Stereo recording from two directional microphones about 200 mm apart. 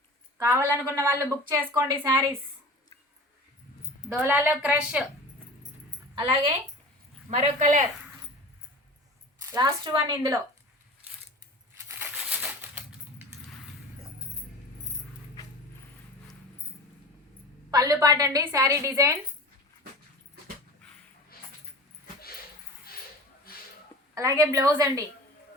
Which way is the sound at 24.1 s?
15° right (ahead or behind).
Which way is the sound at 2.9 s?
15° left (ahead or behind).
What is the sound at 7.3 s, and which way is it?
Speech, 35° right (ahead or behind).